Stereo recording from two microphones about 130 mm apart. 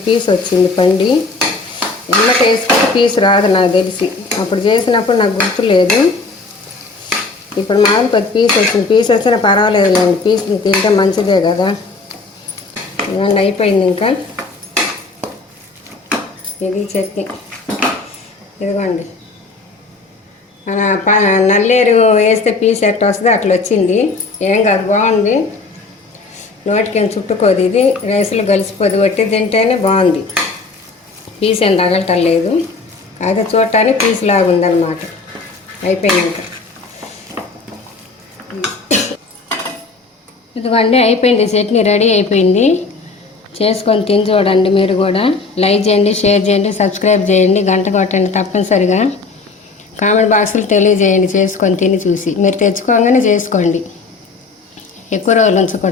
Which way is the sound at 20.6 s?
75° left (ahead or behind).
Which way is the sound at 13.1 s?
45° left (ahead or behind).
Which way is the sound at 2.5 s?
35° left (ahead or behind).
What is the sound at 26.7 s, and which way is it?
Speech, 60° left (ahead or behind).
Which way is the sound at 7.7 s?
35° left (ahead or behind).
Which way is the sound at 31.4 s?
50° left (ahead or behind).